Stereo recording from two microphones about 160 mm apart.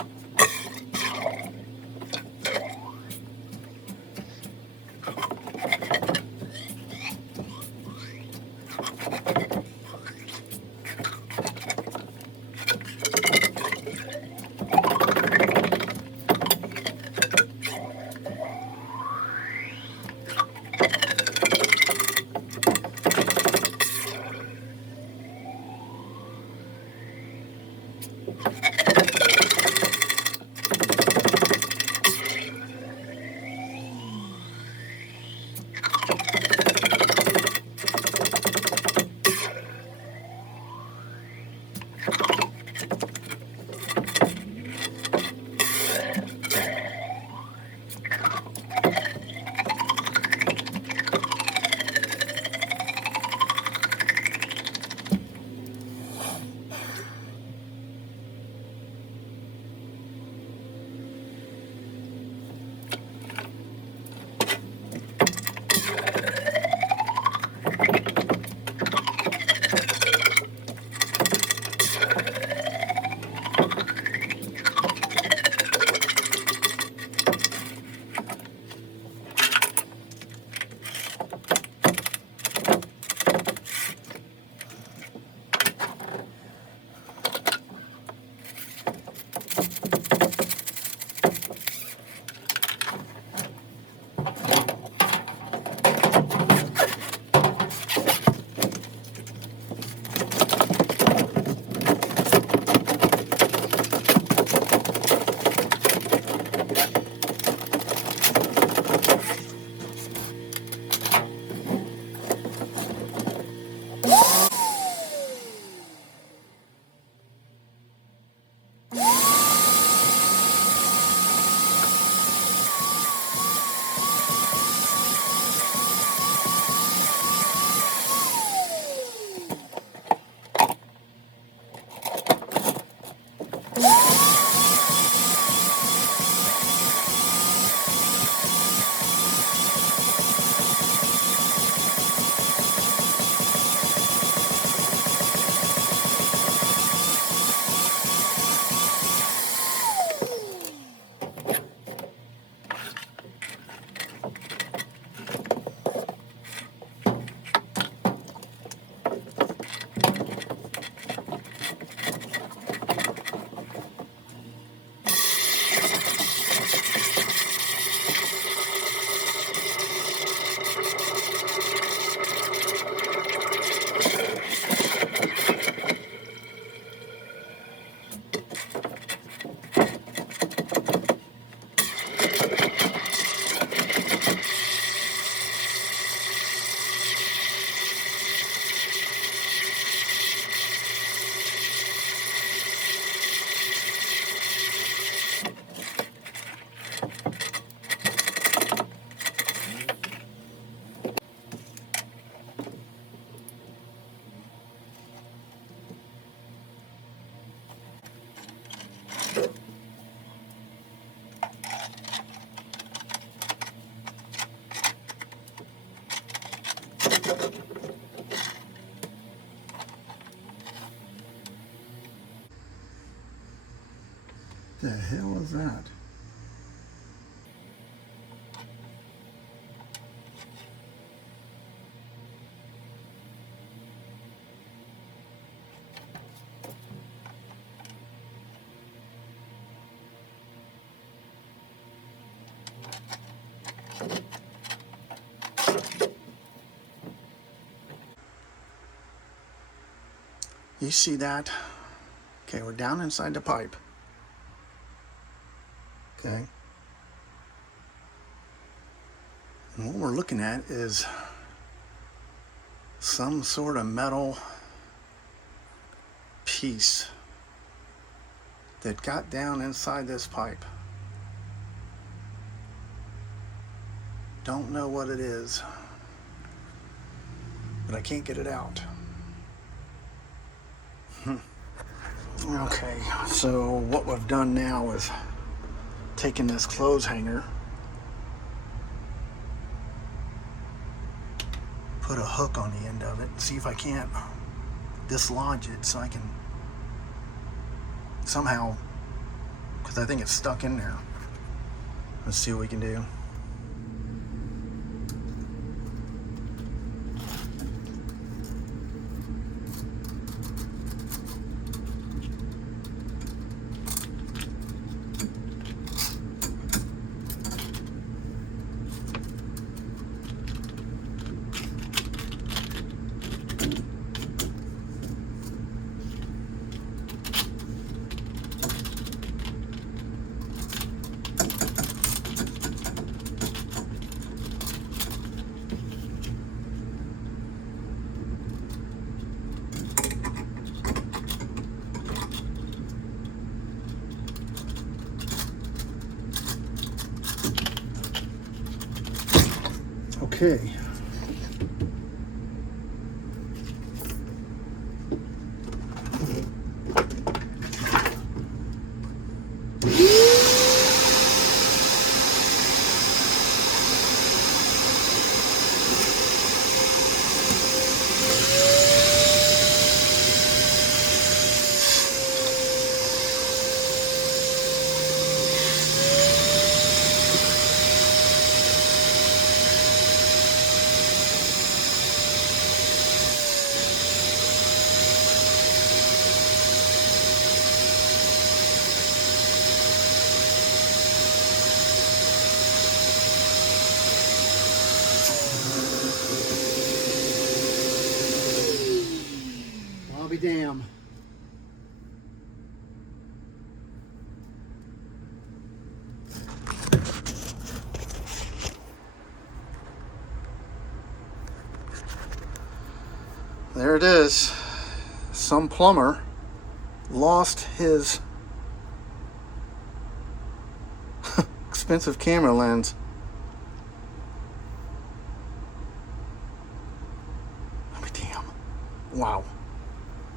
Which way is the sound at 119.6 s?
35° left (ahead or behind).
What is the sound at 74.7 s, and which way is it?
Sewing machine, 5° right (ahead or behind).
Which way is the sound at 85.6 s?
30° left (ahead or behind).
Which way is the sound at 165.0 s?
10° right (ahead or behind).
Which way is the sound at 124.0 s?
30° left (ahead or behind).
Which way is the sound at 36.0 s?
10° right (ahead or behind).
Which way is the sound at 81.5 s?
10° right (ahead or behind).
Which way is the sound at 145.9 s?
35° left (ahead or behind).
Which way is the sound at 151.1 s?
35° left (ahead or behind).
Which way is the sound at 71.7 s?
10° right (ahead or behind).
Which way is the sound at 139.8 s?
40° left (ahead or behind).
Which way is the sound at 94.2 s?
35° left (ahead or behind).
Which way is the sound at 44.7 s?
10° right (ahead or behind).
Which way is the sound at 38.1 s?
10° right (ahead or behind).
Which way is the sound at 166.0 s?
10° right (ahead or behind).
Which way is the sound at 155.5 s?
35° left (ahead or behind).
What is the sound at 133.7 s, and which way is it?
Music, 35° left (ahead or behind).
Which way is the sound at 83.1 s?
10° right (ahead or behind).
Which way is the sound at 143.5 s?
40° left (ahead or behind).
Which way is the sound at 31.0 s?
10° right (ahead or behind).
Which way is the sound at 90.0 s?
10° right (ahead or behind).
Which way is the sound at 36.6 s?
10° right (ahead or behind).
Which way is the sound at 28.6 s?
10° right (ahead or behind).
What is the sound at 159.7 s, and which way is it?
Patter, 5° right (ahead or behind).